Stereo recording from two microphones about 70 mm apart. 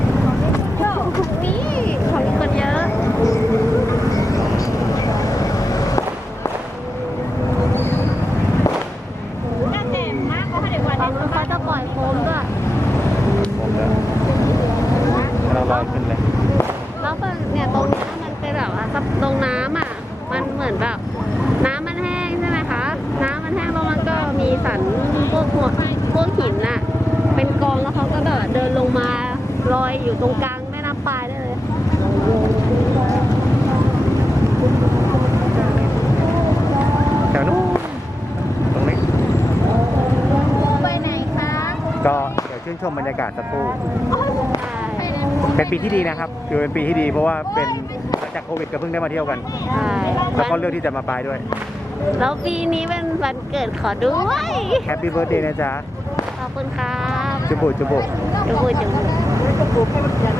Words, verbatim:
นี่ของมีคนเยอะน่าเต็มมากเพราะเด็กวันนี้เขาจะปล่อยโฟมด้วยโฟมด้วยเราลอยขึ้นเลยแล้วเนี่ยตรงนี้มันเป็นแบบว่าตรงน้ำอ่ะมันเหมือนแบบน้ำมันแห้งใช่ไหมคะน้ำมันแห้งแล้วมันก็มีสันพวกหัวพวกหินน่ะเป็นกองแล้วเขาก็เดินลงมาลอยอยู่ตรงกลางแม่น้ำปายได้เลยแถวนู้นตรงนี้ไปไหนคะก็เดี๋ยวชื่นชมบรรยากาศสักครู่เป็นปีที่ดีนะครับคือเป็นปีที่ดีเพราะว่าเป็นหลังจากโควิดก็เพิ่งได้มาเที่ยวกันแล้วก็เลือกที่จะมาปายด้วยแล้วปีนี้เป็นวันเกิดขอด้วยแฮปปี้เบิร์ธเดย์นะจ๊ะขอบคุณครับจุบุจุบุจุบุจุบุ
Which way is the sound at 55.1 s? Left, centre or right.
Left.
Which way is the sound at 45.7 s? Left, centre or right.
Left.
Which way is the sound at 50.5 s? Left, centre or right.
Left.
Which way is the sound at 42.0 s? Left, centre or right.
Left.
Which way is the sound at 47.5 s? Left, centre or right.
Left.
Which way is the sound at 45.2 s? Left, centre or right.
Left.